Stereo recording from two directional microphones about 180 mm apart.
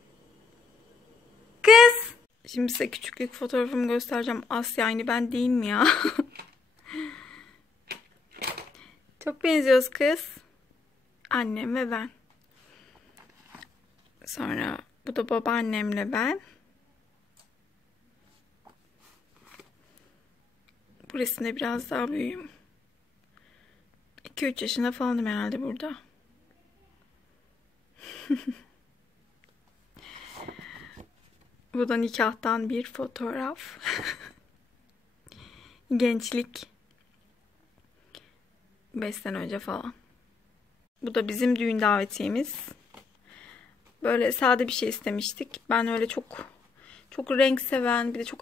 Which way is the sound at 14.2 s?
Centre (ahead or behind).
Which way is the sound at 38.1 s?
Centre (ahead or behind).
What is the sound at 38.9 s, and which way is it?
Speech, 5° left (ahead or behind).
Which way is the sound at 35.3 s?
Centre (ahead or behind).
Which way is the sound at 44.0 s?
5° left (ahead or behind).